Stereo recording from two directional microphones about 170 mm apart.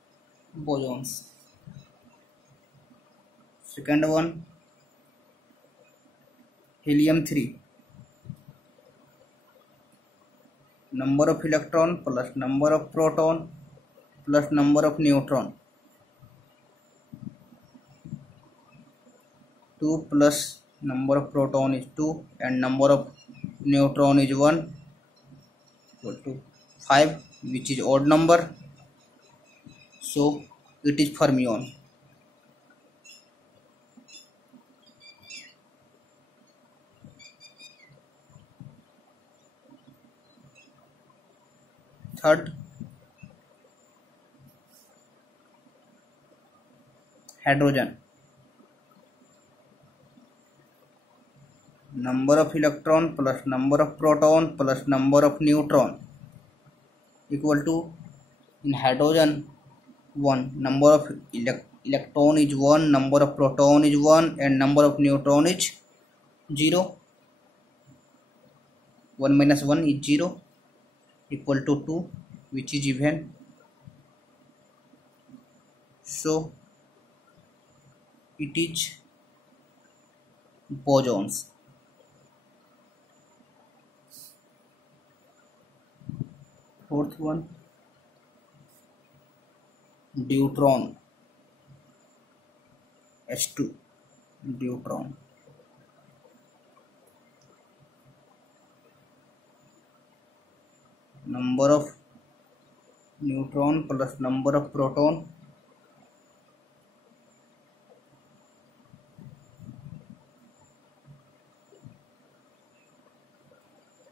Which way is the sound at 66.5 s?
20° left (ahead or behind).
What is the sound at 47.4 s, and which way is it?
Speech, 10° left (ahead or behind).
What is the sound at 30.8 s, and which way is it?
Speech, centre (ahead or behind).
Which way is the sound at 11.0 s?
10° left (ahead or behind).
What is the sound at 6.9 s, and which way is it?
Speech, 10° left (ahead or behind).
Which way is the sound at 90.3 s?
25° left (ahead or behind).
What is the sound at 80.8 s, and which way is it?
Speech, centre (ahead or behind).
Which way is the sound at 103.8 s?
5° left (ahead or behind).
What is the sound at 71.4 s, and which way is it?
Speech, 5° right (ahead or behind).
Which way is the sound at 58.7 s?
20° left (ahead or behind).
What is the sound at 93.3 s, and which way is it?
Speech, 10° left (ahead or behind).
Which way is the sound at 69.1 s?
5° right (ahead or behind).